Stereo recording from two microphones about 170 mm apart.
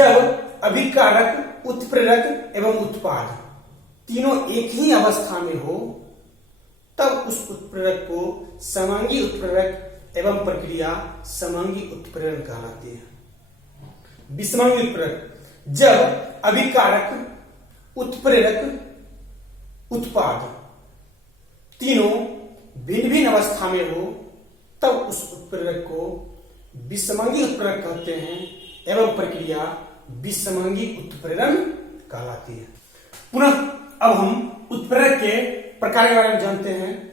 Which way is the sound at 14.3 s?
15° right (ahead or behind).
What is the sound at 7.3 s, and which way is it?
A man's voice, 20° right (ahead or behind).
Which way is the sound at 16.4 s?
20° right (ahead or behind).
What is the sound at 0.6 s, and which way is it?
A man's voice, 20° right (ahead or behind).